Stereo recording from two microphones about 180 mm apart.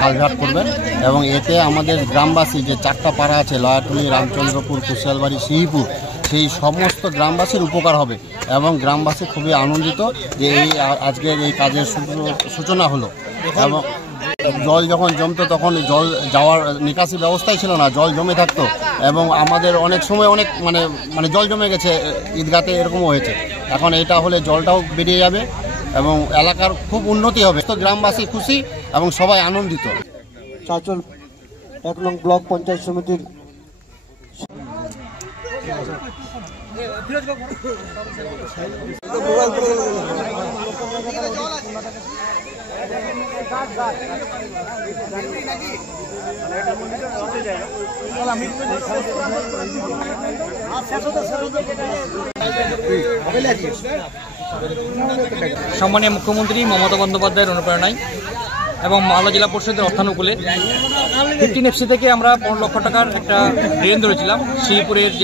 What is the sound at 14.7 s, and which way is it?
A man's voice, 30° left (ahead or behind).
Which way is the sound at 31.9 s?
35° left (ahead or behind).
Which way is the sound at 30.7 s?
15° left (ahead or behind).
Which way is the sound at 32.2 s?
15° left (ahead or behind).